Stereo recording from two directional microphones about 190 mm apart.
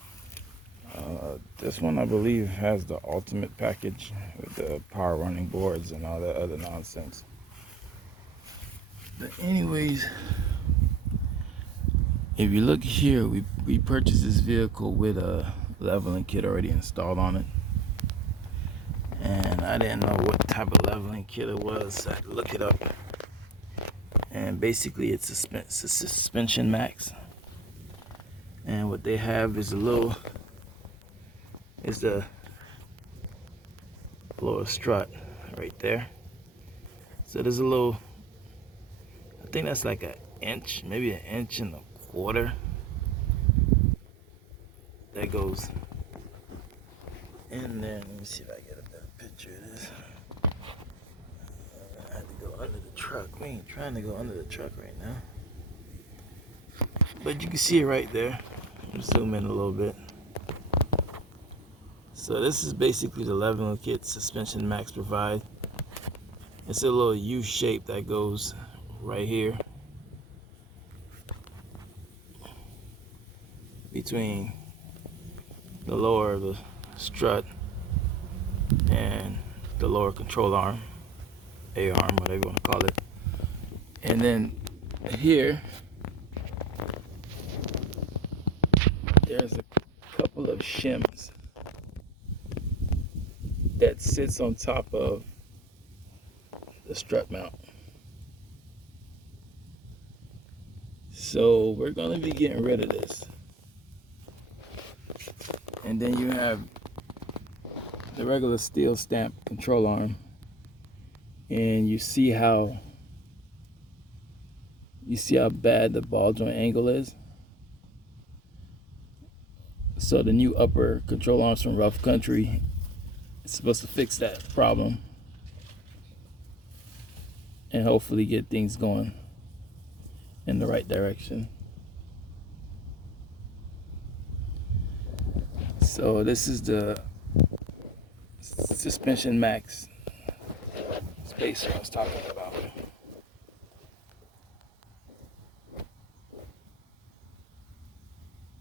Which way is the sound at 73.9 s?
5° right (ahead or behind).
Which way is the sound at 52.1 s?
10° left (ahead or behind).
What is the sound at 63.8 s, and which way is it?
Speech, 5° right (ahead or behind).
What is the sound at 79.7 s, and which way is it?
Speech, centre (ahead or behind).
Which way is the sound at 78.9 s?
5° right (ahead or behind).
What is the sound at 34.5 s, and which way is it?
Speech, 5° left (ahead or behind).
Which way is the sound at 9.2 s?
20° right (ahead or behind).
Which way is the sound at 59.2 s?
5° right (ahead or behind).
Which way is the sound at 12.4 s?
10° right (ahead or behind).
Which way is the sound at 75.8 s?
Centre (ahead or behind).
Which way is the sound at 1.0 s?
10° right (ahead or behind).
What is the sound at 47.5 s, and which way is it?
Speech, centre (ahead or behind).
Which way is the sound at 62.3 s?
20° right (ahead or behind).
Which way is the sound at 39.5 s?
10° left (ahead or behind).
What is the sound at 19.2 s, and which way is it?
Music, 5° right (ahead or behind).